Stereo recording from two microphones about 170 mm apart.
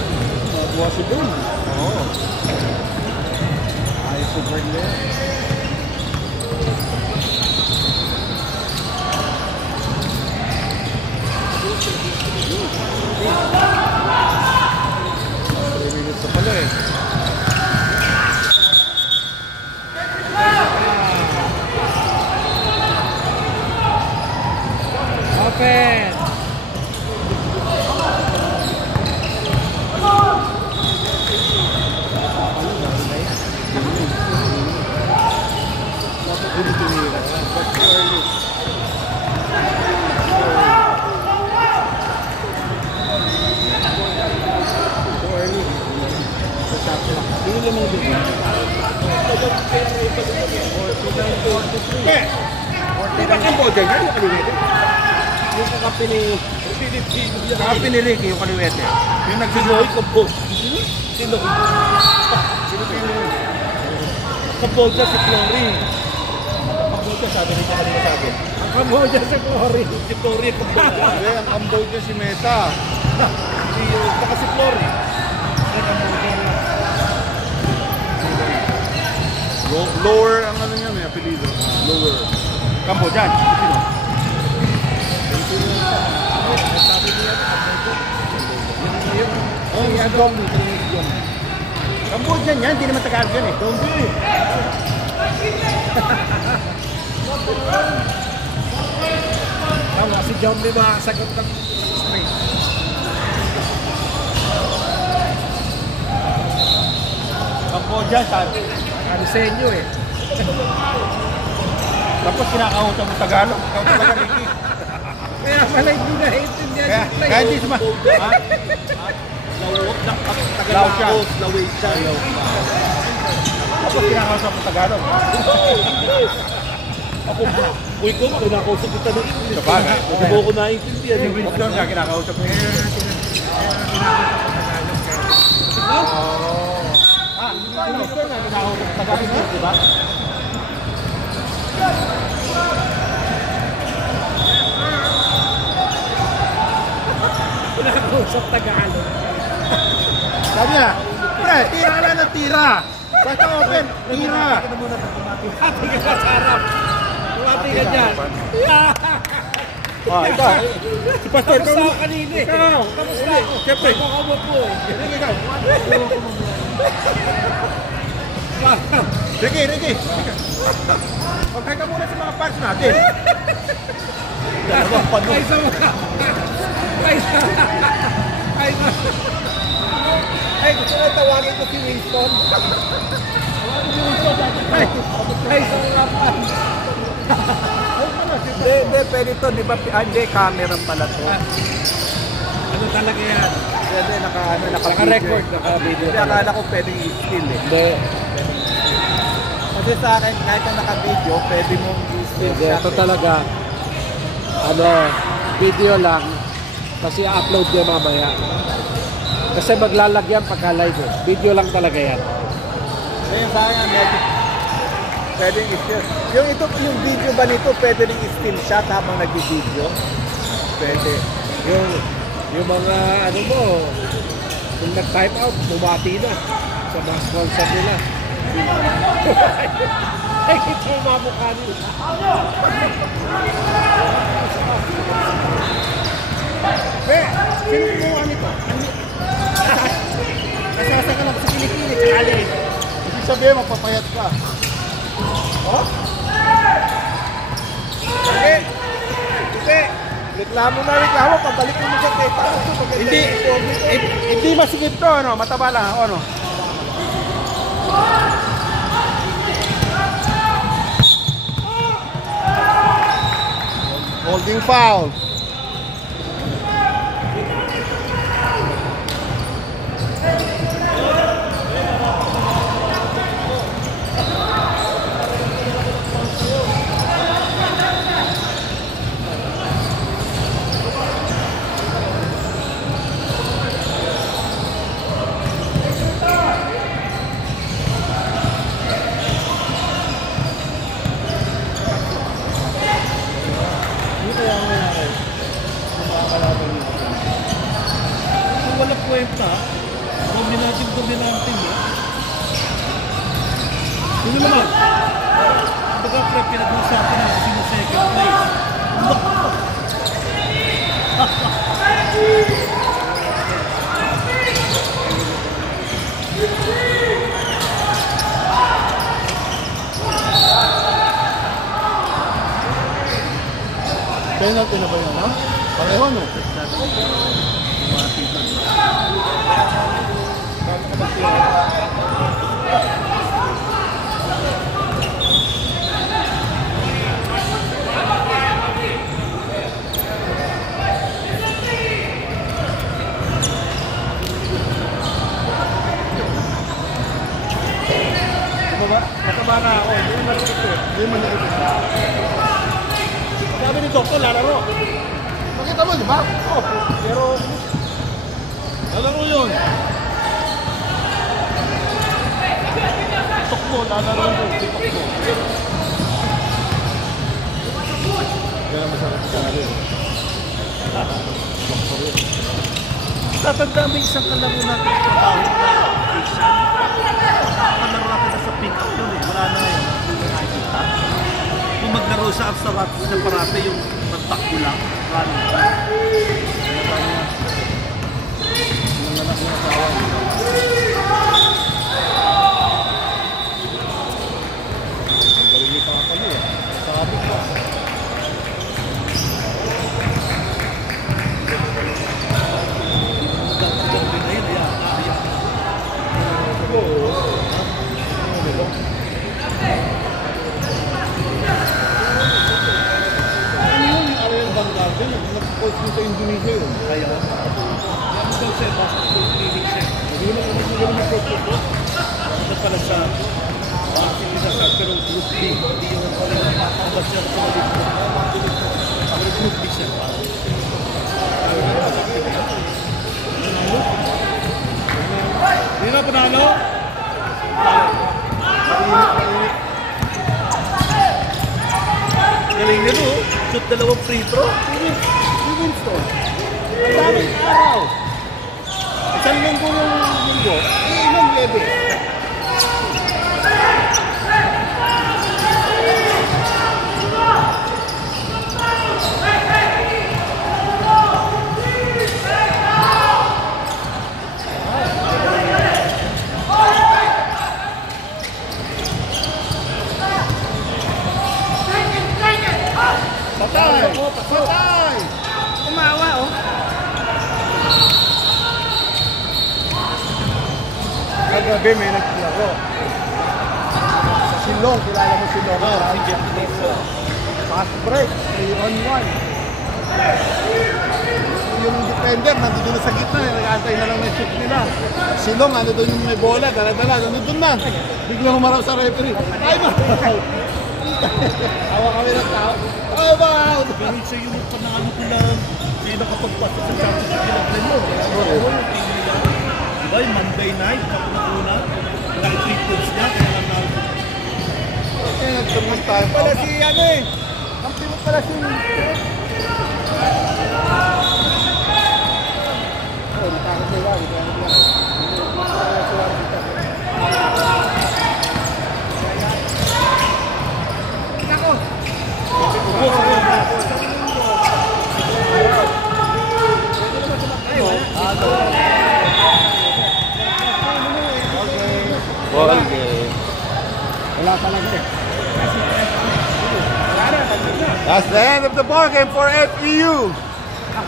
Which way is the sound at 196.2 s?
15° left (ahead or behind).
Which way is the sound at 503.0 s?
35° left (ahead or behind).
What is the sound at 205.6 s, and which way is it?
Speech, 25° right (ahead or behind).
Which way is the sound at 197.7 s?
30° right (ahead or behind).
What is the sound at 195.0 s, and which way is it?
Speech, 50° right (ahead or behind).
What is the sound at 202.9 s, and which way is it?
Speech, 30° right (ahead or behind).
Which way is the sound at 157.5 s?
45° right (ahead or behind).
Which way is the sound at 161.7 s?
50° right (ahead or behind).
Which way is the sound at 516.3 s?
50° right (ahead or behind).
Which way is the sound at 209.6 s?
25° right (ahead or behind).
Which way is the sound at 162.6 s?
60° left (ahead or behind).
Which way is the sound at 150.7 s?
25° left (ahead or behind).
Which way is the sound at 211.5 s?
40° right (ahead or behind).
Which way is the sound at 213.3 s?
25° left (ahead or behind).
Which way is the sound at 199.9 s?
25° left (ahead or behind).